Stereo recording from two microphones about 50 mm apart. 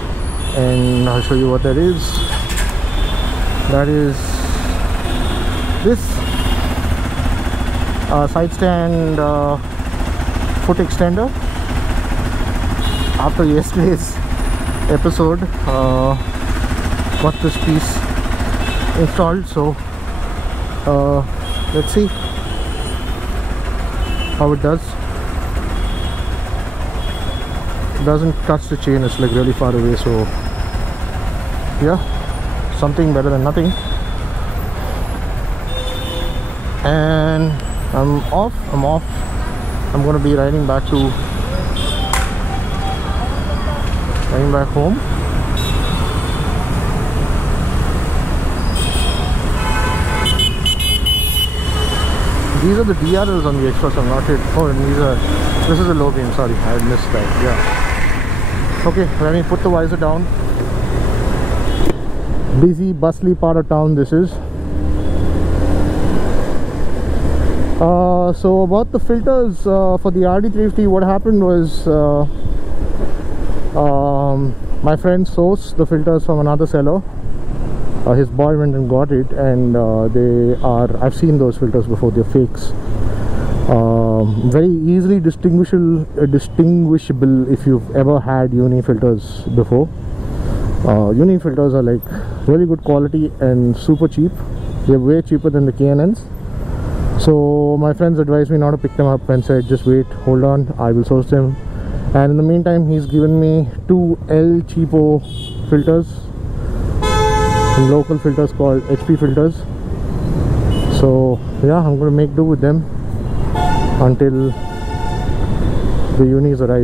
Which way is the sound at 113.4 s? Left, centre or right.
Centre.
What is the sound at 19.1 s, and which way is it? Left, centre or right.
Speech, centre.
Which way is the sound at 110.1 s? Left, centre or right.
Centre.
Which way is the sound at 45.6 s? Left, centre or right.
Left.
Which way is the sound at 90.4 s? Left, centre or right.
Centre.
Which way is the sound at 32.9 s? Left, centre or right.
Centre.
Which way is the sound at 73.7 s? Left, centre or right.
Centre.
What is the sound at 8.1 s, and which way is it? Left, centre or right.
Speech, centre.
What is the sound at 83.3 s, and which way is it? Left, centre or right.
Vehicle, centre.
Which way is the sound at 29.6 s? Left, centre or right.
Centre.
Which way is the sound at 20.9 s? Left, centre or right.
Centre.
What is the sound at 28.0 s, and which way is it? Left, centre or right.
Speech, centre.